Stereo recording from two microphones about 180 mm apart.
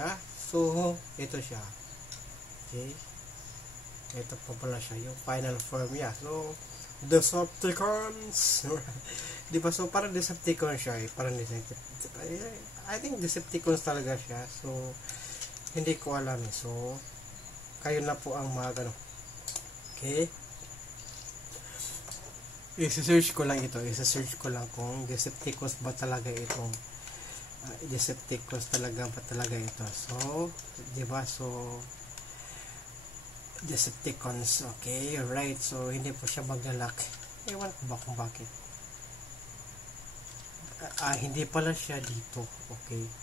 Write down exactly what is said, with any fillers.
So ito siya. Okay. Ito po pala siya, yung final form niya. So, Decepticons. Diba? So, parang Decepticon siya eh. Parang Decepticons. I think Decepticons talaga siya. So, hindi ko alam eh. So, kayo na po ang mga gano. Okay. I-search ko lang ito. I-search ko lang kung Decepticons ba talaga itong uh, Decepticons talaga ba talaga ito. So, diba? So, Decepticons, okay, right, so hindi po siya maglalak. Ewan ko ba kung bakit. Ah, hindi pala siya dito, okay.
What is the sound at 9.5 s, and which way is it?
Speech, 10° left (ahead or behind).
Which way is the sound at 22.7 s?
Centre (ahead or behind).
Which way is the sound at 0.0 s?
10° left (ahead or behind).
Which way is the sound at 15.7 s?
10° left (ahead or behind).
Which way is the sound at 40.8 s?
5° left (ahead or behind).